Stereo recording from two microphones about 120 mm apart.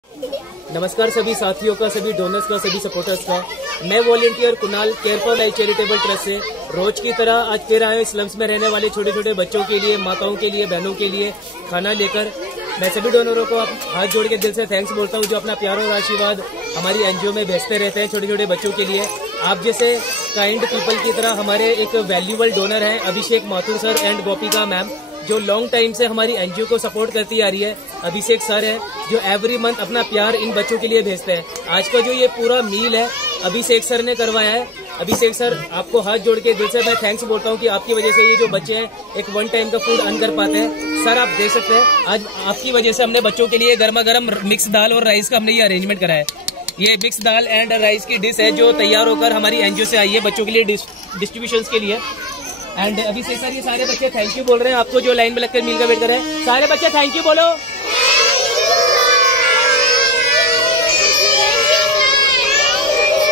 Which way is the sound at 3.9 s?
35° left (ahead or behind).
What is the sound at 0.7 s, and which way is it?
Speech, 35° left (ahead or behind).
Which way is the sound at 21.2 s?
35° left (ahead or behind).